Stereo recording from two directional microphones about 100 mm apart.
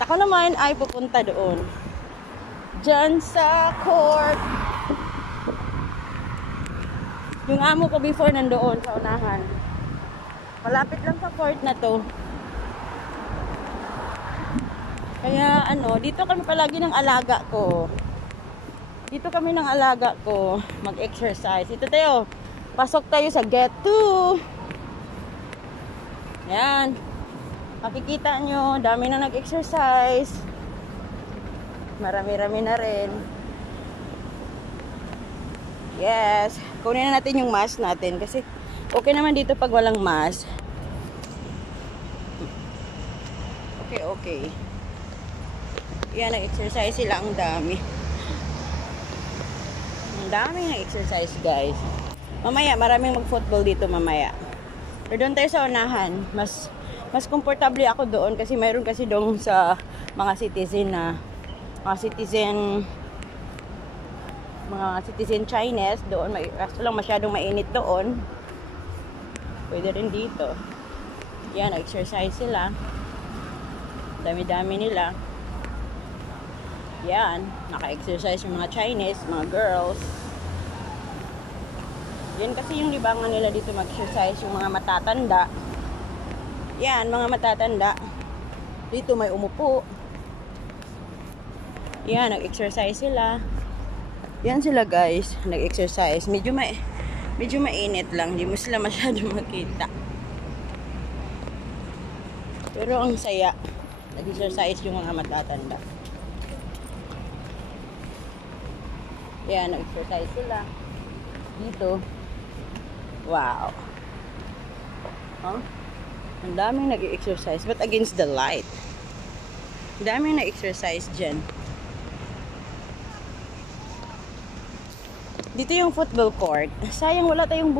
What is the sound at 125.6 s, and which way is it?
Speech, 60° left (ahead or behind).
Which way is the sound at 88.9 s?
55° left (ahead or behind).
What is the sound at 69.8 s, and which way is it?
Speech, 55° left (ahead or behind).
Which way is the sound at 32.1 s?
25° left (ahead or behind).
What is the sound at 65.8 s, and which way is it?
Speech, 10° left (ahead or behind).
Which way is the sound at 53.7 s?
90° left.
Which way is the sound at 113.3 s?
55° left (ahead or behind).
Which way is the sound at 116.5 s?
10° right (ahead or behind).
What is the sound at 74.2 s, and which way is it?
Speech, 90° left.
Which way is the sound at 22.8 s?
20° left (ahead or behind).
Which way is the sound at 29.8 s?
40° left (ahead or behind).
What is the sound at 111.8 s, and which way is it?
Speech, 70° left (ahead or behind).